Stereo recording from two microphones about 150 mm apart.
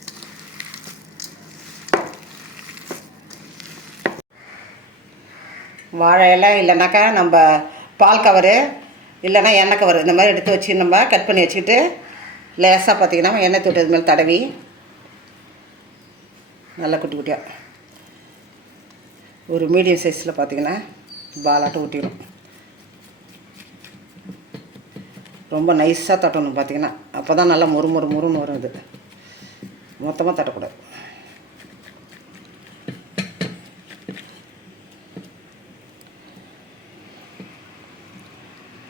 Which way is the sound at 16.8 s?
90° right.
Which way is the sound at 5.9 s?
75° right (ahead or behind).